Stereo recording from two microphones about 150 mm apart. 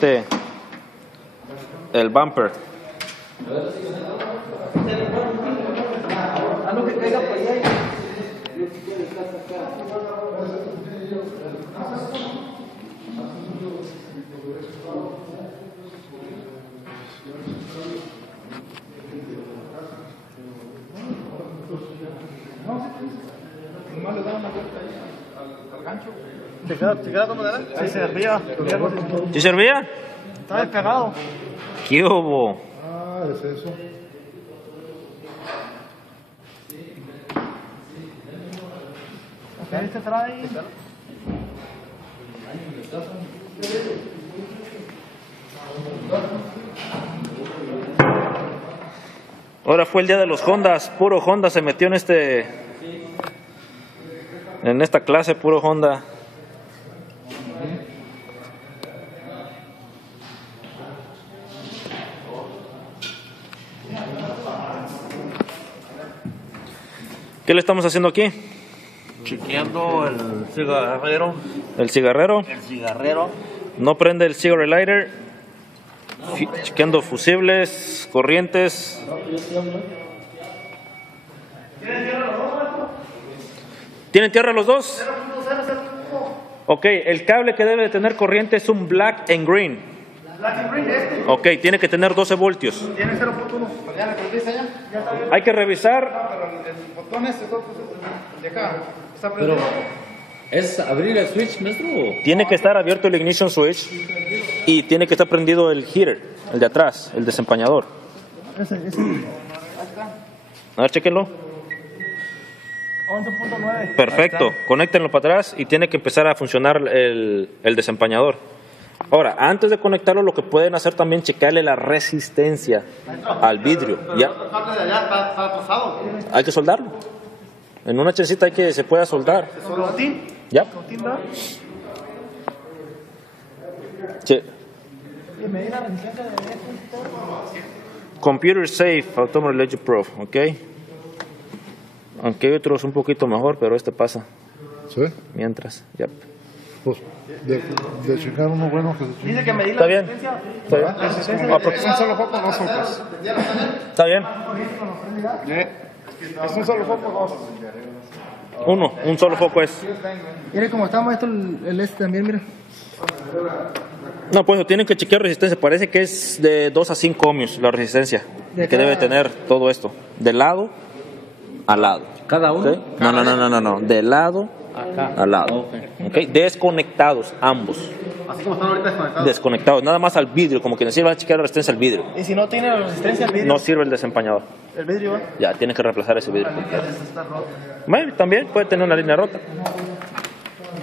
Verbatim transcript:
Este, el bumper. ¿Te queda, te queda cómo era? Sí servía. ¿Sí servía? Está despegado. ¿Qué hubo? Ah, es eso. ¿Qué te trae? Ahora fue el día de los Hondas. Puro Honda se metió en este... En esta clase, puro Honda. ¿Qué le estamos haciendo aquí? Chequeando el cigarrero. ¿El cigarrero? El cigarrero. No prende el cigarette lighter. No, chequeando fusibles, corrientes. ¿Tienen tierra los dos? Ok, el cable que debe de tener corriente es un black and green. Black and green este. Ok, tiene que tener doce voltios. Tiene cero punto uno. Hay que revisar. No, pero el botón es de acá. Está prendido. ¿Es abrir el switch, maestro? Tiene que estar abierto el ignition switch y tiene que estar prendido el heater, el de atrás, el desempañador. Ese, ese. A ver, chequenlo. once punto nueve. Perfecto, conéctenlo para atrás y tiene que empezar a funcionar el, el desempañador. Ahora, antes de conectarlo, lo que pueden hacer también checarle la resistencia al vidrio. ¿Ya? Hay que soldarlo. En una chesita hay que se pueda soldar. ¿Ya? Sí. Computer safe, Automotive Ledger Pro, ¿ok? Aunque hay otros un poquito mejor, pero este pasa. ¿Sí? Mientras, ya. Yep. Pues, de, de checar uno bueno que se... Dice que medir la resistencia. ¿Está bien? ¿Está bien? Es un solo foco, no focos. ¿Está bien? Es un solo foco, dos. Uno, un solo foco es. Mire cómo está, maestro, el, el este también, mira. No, pues tienen que chequear resistencia. Parece que es de dos a cinco ohmios la resistencia de que debe tener todo esto. De lado al lado. ¿Cada uno? ¿Sí? No, no, no, no, no, no. De lado acá al lado. Okay. Okay. Desconectados ambos. Así como están ahorita desconectados. Desconectados, nada más al vidrio, como que no sirve a chequear la resistencia al vidrio. ¿Y si no tiene la resistencia al vidrio? No sirve el desempañador. ¿El vidrio? ¿Eh? Ya, tiene que reemplazar ese vidrio. Bueno, también puede tener una línea rota.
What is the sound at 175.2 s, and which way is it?
A man's voice, 10° right (ahead or behind).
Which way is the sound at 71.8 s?
5° right (ahead or behind).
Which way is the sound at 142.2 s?
5° right (ahead or behind).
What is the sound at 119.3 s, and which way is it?
A man's voice, 20° right (ahead or behind).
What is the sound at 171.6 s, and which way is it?
A man's voice, 30° right (ahead or behind).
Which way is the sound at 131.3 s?
35° right (ahead or behind).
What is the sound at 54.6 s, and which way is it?
A man's voice, centre (ahead or behind).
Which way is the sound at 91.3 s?
Centre (ahead or behind).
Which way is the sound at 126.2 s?
30° right (ahead or behind).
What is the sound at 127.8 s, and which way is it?
A man's voice, 25° right (ahead or behind).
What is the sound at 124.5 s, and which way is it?
A man's voice, 5° left (ahead or behind).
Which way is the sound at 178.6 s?
5° left (ahead or behind).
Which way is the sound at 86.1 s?
Centre (ahead or behind).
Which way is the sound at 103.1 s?
25° right (ahead or behind).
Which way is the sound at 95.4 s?
10° left (ahead or behind).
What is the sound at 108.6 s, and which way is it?
Speech, 60° left (ahead or behind).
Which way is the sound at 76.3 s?
Centre (ahead or behind).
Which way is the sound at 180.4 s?
20° right (ahead or behind).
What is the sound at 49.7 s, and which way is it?
A man's voice, 5° left (ahead or behind).